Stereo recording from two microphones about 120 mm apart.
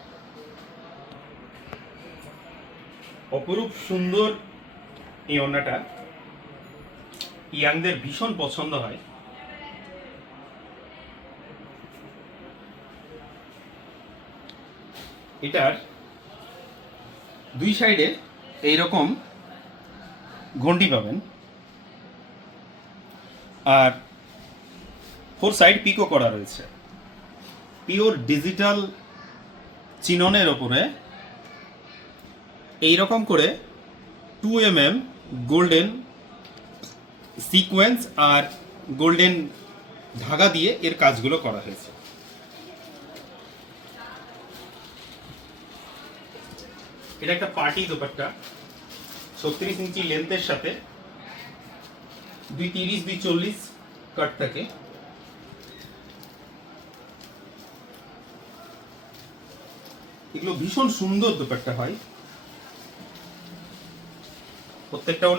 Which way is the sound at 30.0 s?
30° right (ahead or behind).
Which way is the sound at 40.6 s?
80° right.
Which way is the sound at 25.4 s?
55° right (ahead or behind).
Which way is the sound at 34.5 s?
55° right (ahead or behind).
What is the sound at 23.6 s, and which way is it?
Speech, 65° right (ahead or behind).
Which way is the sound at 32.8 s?
45° right (ahead or behind).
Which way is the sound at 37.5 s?
60° right (ahead or behind).